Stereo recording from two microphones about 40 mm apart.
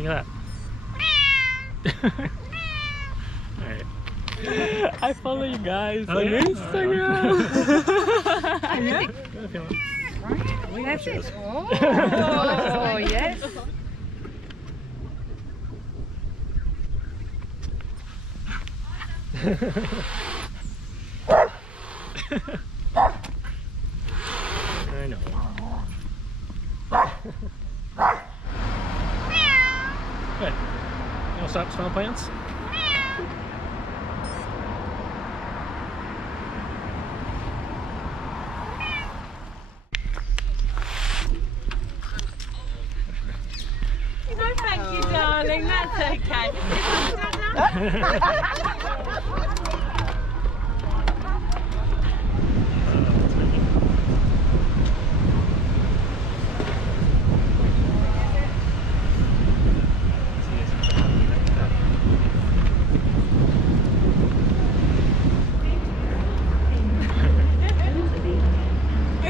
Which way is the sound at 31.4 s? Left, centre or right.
Right.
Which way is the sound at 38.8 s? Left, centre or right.
Right.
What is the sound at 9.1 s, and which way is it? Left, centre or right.
Cat, right.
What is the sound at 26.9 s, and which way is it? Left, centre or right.
Dog, right.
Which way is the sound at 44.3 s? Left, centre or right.
Centre.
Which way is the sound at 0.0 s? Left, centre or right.
Centre.